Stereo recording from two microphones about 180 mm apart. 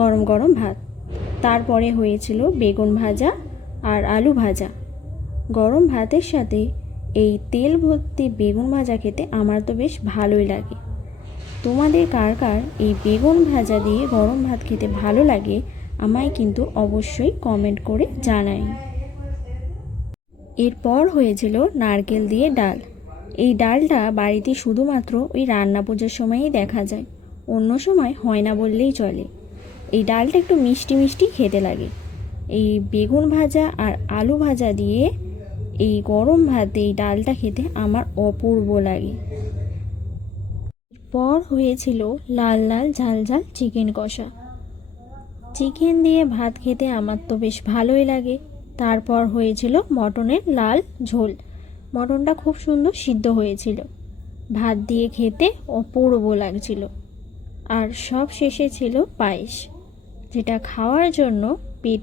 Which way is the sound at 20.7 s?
40° left (ahead or behind).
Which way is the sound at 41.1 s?
35° left (ahead or behind).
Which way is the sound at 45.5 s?
40° left (ahead or behind).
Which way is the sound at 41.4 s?
35° left (ahead or behind).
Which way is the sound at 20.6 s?
45° left (ahead or behind).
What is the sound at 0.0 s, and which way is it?
A woman's voice, 35° left (ahead or behind).